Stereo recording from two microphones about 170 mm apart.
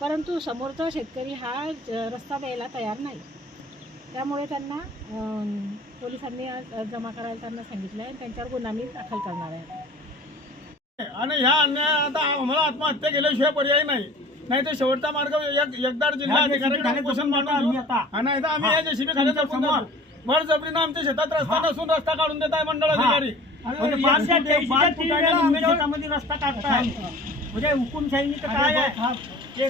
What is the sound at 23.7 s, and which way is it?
A man's voice, 35° right (ahead or behind).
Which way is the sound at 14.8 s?
25° right (ahead or behind).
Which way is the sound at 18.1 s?
30° right (ahead or behind).